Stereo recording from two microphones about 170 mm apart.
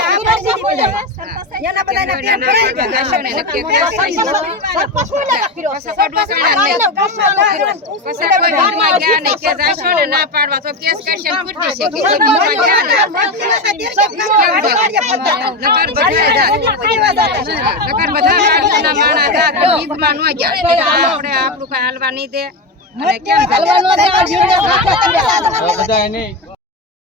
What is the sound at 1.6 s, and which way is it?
Speech, 75° right (ahead or behind).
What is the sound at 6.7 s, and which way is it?
Speech, 45° right (ahead or behind).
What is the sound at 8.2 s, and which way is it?
Speech, 60° right (ahead or behind).